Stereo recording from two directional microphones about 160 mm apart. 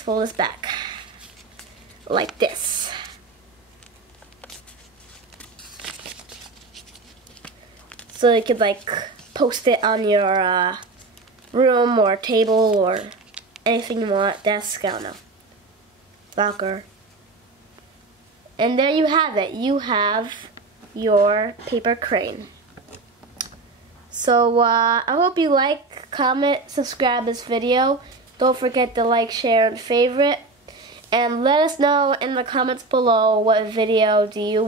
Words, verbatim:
fold this back like this. So you could like post it on your uh, room or table or anything you want, desk, I don't know, locker. And there you have it. You have your paper crane. So uh, I hope you like, comment, subscribe this video. Don't forget to like, share, and favorite. And let us know in the comments below what video do you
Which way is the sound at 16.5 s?
35° right (ahead or behind).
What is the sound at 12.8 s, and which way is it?
Speech, 45° right (ahead or behind).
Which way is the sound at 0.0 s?
25° right (ahead or behind).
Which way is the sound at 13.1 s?
5° right (ahead or behind).